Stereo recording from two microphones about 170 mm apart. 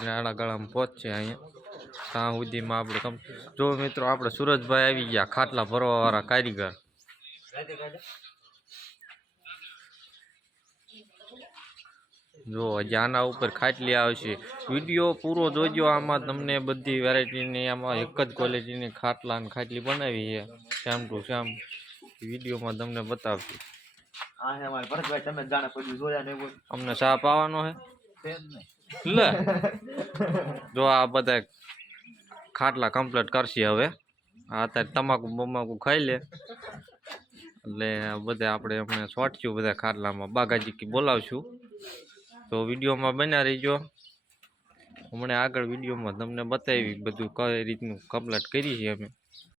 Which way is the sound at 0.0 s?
5° left (ahead or behind).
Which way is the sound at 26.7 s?
Centre (ahead or behind).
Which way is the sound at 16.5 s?
Centre (ahead or behind).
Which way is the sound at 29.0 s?
5° left (ahead or behind).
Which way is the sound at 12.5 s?
Centre (ahead or behind).